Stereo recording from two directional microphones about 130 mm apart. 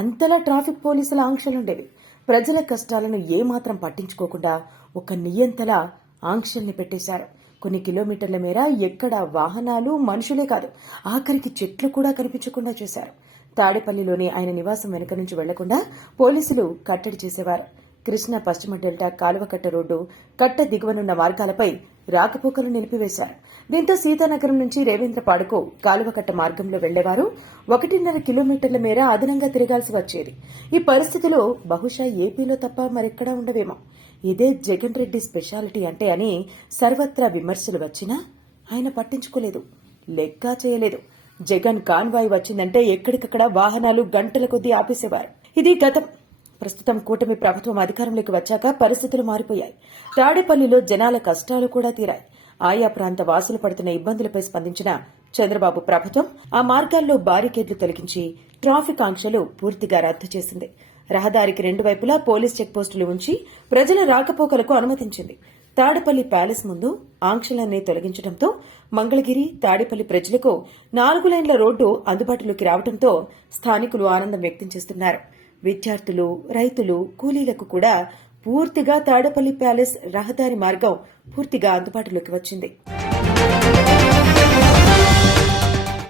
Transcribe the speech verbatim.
అంతలా ట్రాఫిక్ పోలీసుల ఆంక్షలుండేవి. ప్రజల కష్టాలను ఏమాత్రం పట్టించుకోకుండా ఒక నియంతలా ఆంక్షల్ని పెట్టేశారు. కొన్ని కిలోమీటర్ల మేర ఎక్కడ వాహనాలు మనుషులే కాదు, ఆఖరికి చెట్లు కూడా కనిపించకుండా చేశారు. తాడేపల్లిలోని ఆయన నివాసం వెనుక నుంచి వెళ్లకుండా పోలీసులు కట్టడి చేసేవారు. కృష్ణా పశ్చిమ డెల్టా కాలువకట్ట రోడ్డు కట్ట దిగువనున్న మార్గాలపై రాకపోకలు నిలిపివేశారు. దీంతో సీతానగరం నుంచి రేవేంద్రపాడుకు కాలువకట్ట మార్గంలో వెళ్లేవారు ఒకటిన్నర కిలోమీటర్ల మేర అదనంగా తిరగాల్సి వచ్చేది. ఈ పరిస్థితిలో బహుశా ఏపీలో తప్ప మరెక్కడా ఉండవేమో. ఇదే జగన్ రెడ్డి స్పెషాలిటీ అంటే అని సర్వత్రా విమర్శలు వచ్చినా ఆయన పట్టించుకోలేదు, లెక్కా చేయలేదు. జగన్ కాన్వాయ్ వచ్చిందంటే ఎక్కడికక్కడ వాహనాలు గంటల కొద్దీ ఆపేసేవారు. ఇది గతం. ప్రస్తుతం కూటమి ప్రభుత్వం అధికారంలోకి వచ్చాక పరిస్థితులు మారిపోయాయి. తాడేపల్లిలో జనాల కష్టాలు కూడా తీరాయి. ఆయా ప్రాంత వాసులు పడుతున్న ఇబ్బందులపై స్పందించిన చంద్రబాబు ప్రభుత్వం ఆ మార్గాల్లో బారికేడ్లు తొలగించి ట్రాఫిక్ ఆంక్షలు పూర్తిగా రద్దు చేసింది. రహదారికి రెండు వైపులా పోలీస్ చెక్పోస్టులు ఉంచి ప్రజల రాకపోకలకు అనుమతించింది. తాడేపల్లి ప్యాలెస్ ముందు ఆంక్షలన్నీ తొలగించడంతో మంగళగిరి, తాడేపల్లి ప్రజలకు నాలుగు లైన్ల రోడ్డు అందుబాటులోకి రావడంతో స్థానికులు ఆనందం వ్యక్తం చేస్తున్నారు. విద్యార్థులు, రైతులు, కూలీలకు కూడా పూర్తిగా తాడేపల్లి ప్యాలెస్ రహదారి మార్గం పూర్తిగా అందుబాటులోకి వచ్చింది.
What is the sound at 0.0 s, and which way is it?
A woman's voice, 35° right (ahead or behind).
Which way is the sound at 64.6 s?
45° right (ahead or behind).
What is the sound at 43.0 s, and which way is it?
A woman's voice, 45° right (ahead or behind).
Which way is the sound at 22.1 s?
30° right (ahead or behind).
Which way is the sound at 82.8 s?
Centre (ahead or behind).